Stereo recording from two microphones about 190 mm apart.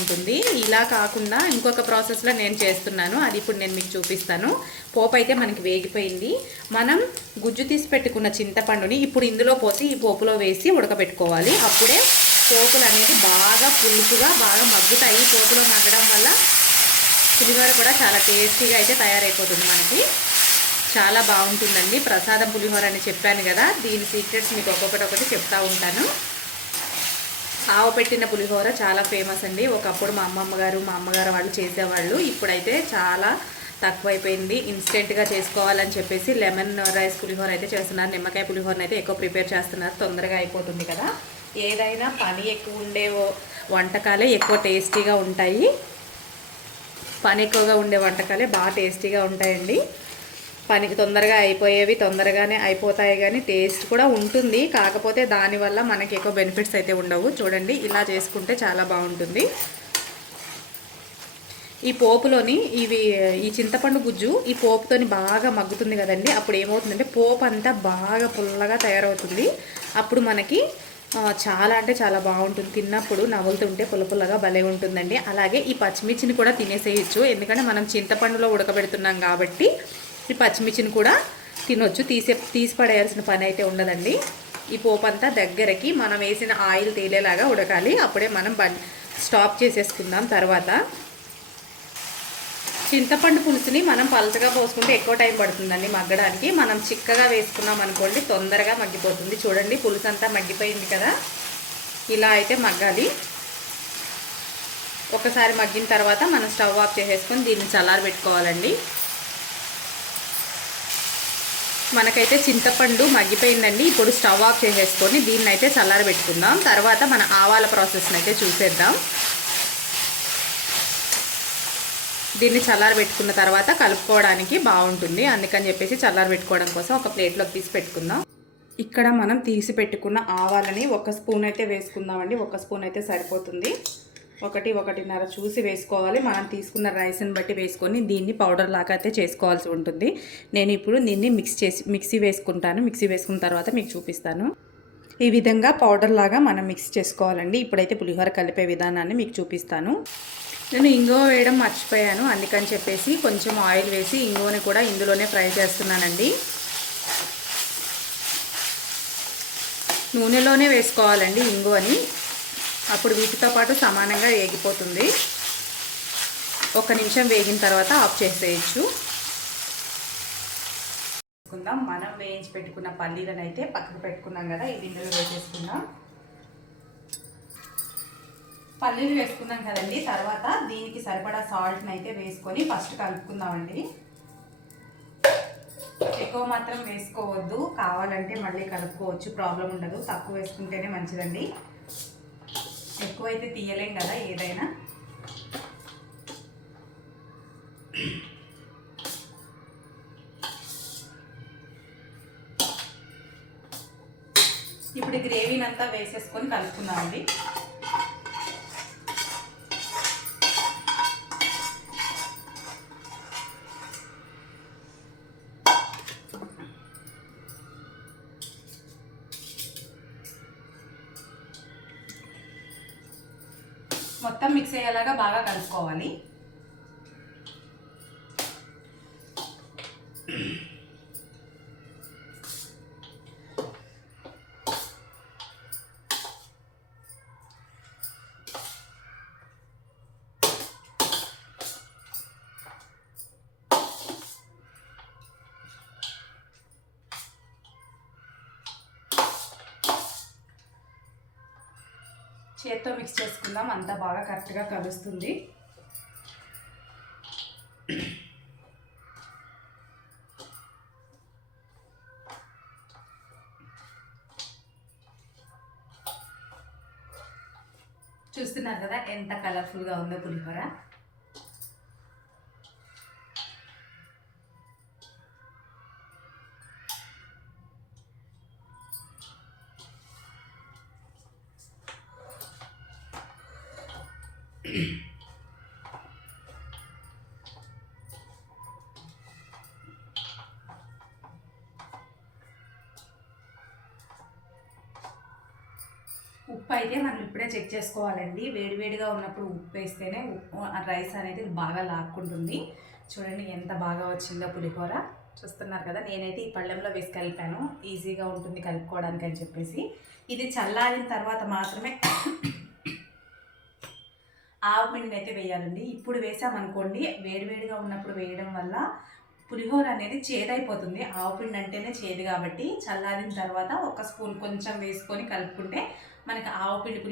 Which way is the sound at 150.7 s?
65° left (ahead or behind).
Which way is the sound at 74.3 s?
60° left (ahead or behind).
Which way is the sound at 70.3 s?
55° left (ahead or behind).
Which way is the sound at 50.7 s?
50° left (ahead or behind).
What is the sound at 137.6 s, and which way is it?
Speech, 60° left (ahead or behind).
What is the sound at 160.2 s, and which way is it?
Speech, 65° left (ahead or behind).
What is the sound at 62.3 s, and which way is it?
Stir, 60° left (ahead or behind).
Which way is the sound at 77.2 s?
65° left (ahead or behind).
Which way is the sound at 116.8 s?
60° left (ahead or behind).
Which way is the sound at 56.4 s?
70° left (ahead or behind).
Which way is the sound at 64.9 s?
55° left (ahead or behind).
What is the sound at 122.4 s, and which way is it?
Speech, 65° left (ahead or behind).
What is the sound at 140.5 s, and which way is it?
A woman's voice, 55° left (ahead or behind).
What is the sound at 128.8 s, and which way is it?
Speech, 60° left (ahead or behind).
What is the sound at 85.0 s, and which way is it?
A woman's voice, 60° left (ahead or behind).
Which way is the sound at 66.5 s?
60° left (ahead or behind).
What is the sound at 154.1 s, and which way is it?
Speech, 60° left (ahead or behind).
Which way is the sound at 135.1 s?
40° left (ahead or behind).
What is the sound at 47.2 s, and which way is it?
Stir, 60° left (ahead or behind).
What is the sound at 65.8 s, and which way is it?
A woman's voice, 55° left (ahead or behind).